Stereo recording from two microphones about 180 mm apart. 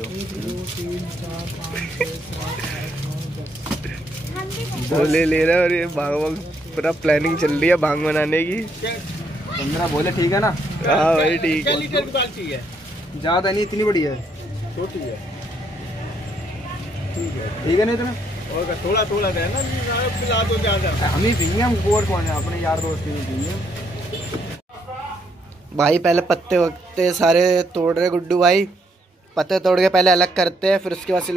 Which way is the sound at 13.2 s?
25° left (ahead or behind).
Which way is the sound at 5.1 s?
5° left (ahead or behind).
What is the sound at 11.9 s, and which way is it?
Speech, 70° left (ahead or behind).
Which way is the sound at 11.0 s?
5° left (ahead or behind).